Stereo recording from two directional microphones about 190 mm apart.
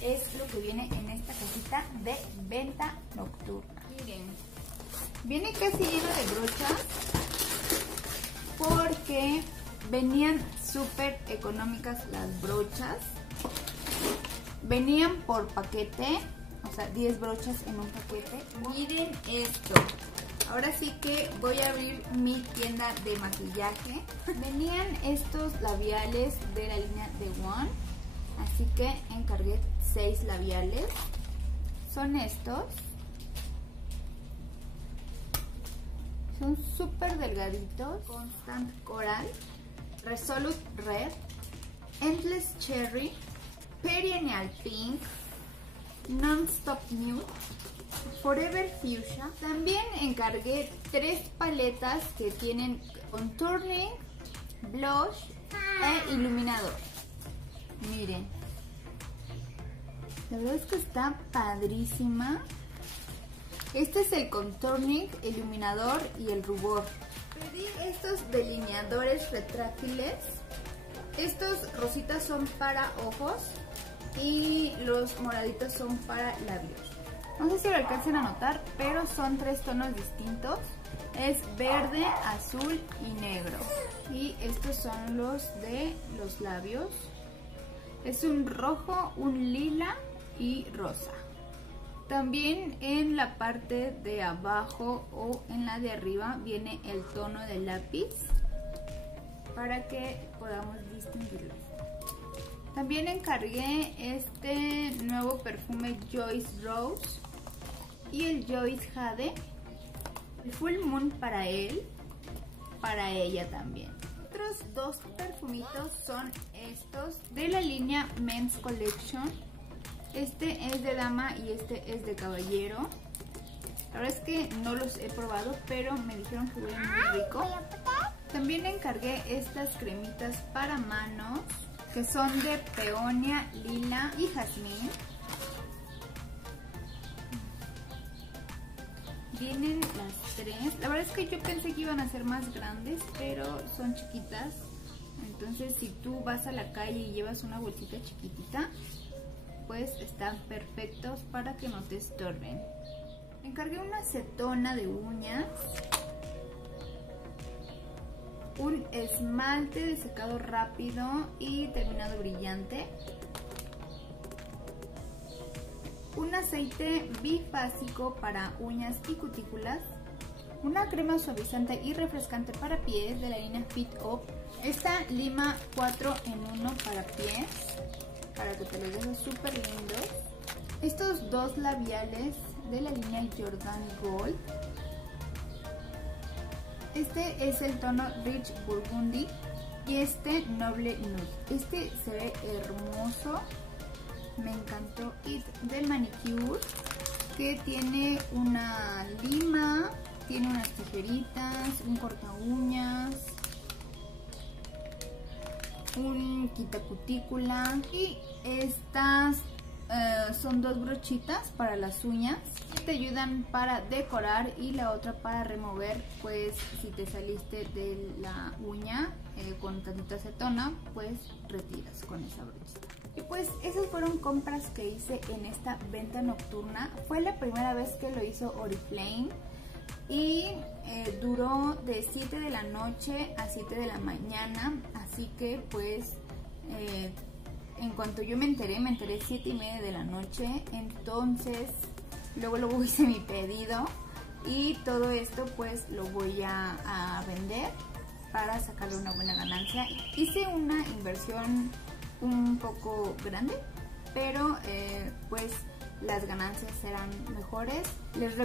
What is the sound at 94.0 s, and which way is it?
A woman's voice, 5° left (ahead or behind).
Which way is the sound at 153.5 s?
10° left (ahead or behind).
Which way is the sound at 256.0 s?
15° left (ahead or behind).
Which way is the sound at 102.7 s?
5° left (ahead or behind).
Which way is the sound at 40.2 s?
20° left (ahead or behind).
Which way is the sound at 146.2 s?
10° left (ahead or behind).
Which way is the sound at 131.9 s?
10° left (ahead or behind).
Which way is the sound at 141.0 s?
10° left (ahead or behind).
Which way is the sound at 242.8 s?
15° left (ahead or behind).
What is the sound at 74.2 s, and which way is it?
A woman's voice, 15° left (ahead or behind).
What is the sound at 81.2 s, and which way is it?
A woman's voice, 15° left (ahead or behind).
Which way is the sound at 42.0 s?
20° left (ahead or behind).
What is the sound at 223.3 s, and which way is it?
Speech, 15° left (ahead or behind).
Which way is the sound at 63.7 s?
20° left (ahead or behind).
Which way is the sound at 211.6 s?
25° left (ahead or behind).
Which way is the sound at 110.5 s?
5° left (ahead or behind).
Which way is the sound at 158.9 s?
10° left (ahead or behind).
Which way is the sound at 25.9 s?
Centre (ahead or behind).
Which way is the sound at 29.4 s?
20° left (ahead or behind).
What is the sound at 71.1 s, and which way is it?
A woman's voice, 15° left (ahead or behind).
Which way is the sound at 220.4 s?
15° left (ahead or behind).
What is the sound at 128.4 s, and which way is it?
A woman's voice, 5° left (ahead or behind).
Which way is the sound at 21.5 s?
15° left (ahead or behind).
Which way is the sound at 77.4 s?
10° left (ahead or behind).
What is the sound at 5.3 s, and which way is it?
A woman's voice, 5° left (ahead or behind).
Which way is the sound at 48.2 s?
20° left (ahead or behind).